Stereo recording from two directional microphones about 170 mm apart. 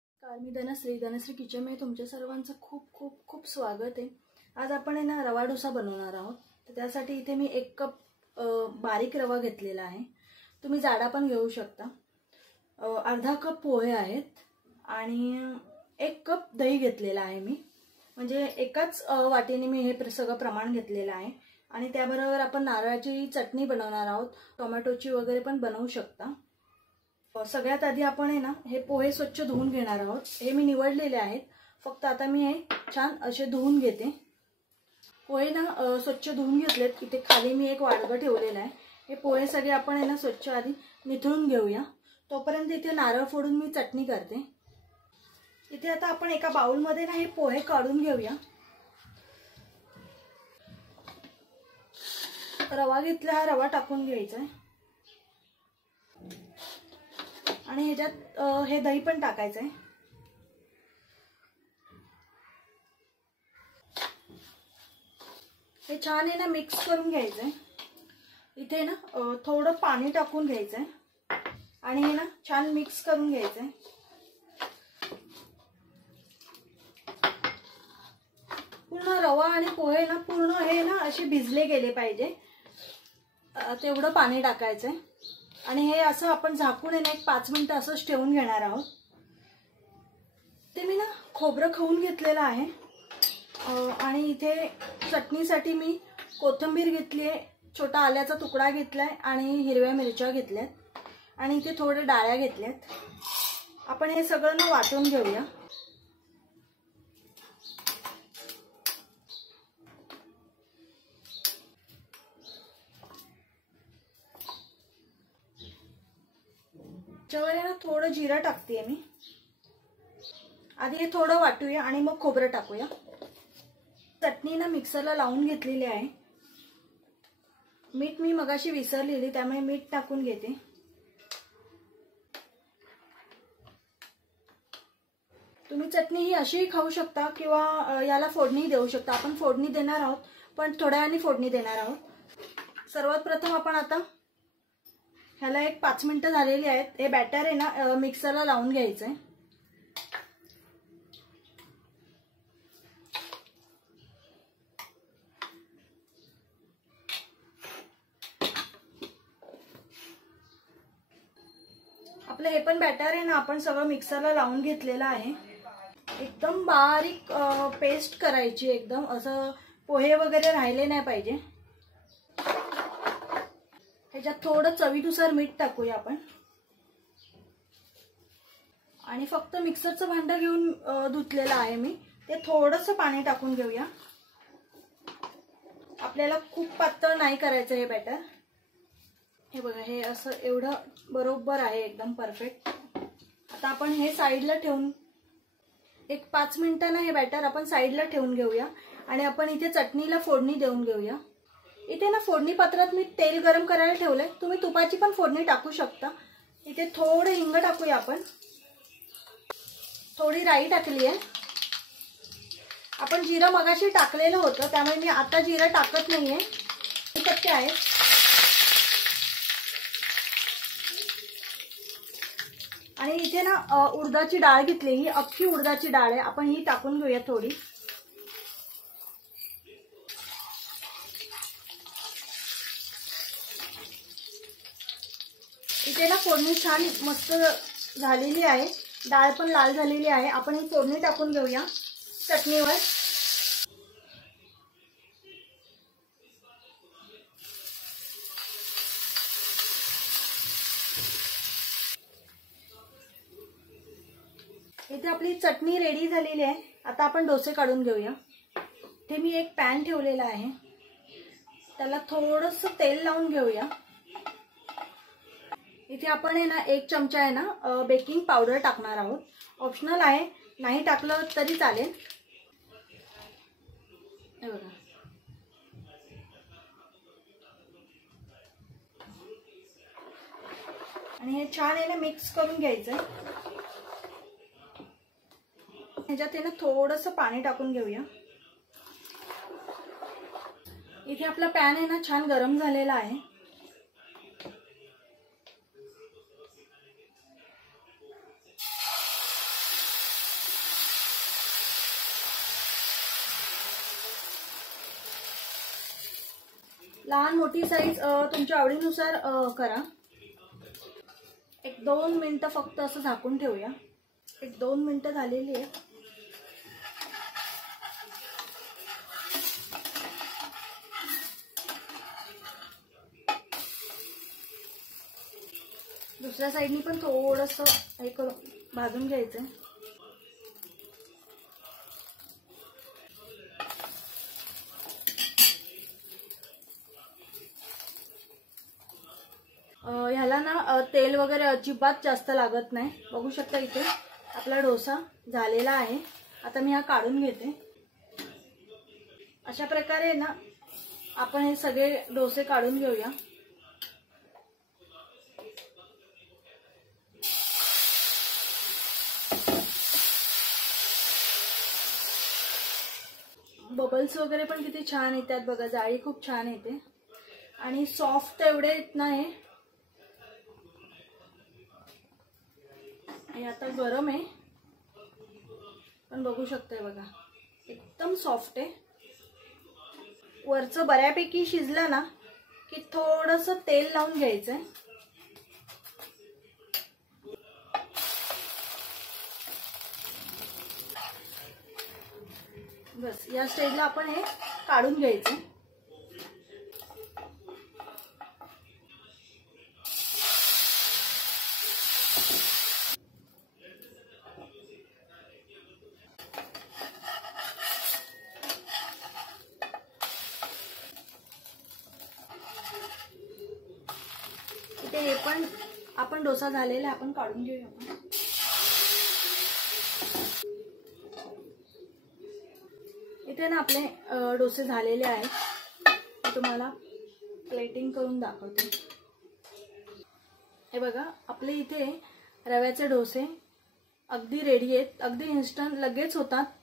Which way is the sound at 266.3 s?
20° right (ahead or behind).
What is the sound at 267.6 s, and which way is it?
A woman's voice, 10° right (ahead or behind).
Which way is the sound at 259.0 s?
15° right (ahead or behind).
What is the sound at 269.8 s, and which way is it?
A woman's voice, 15° right (ahead or behind).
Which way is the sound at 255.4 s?
20° right (ahead or behind).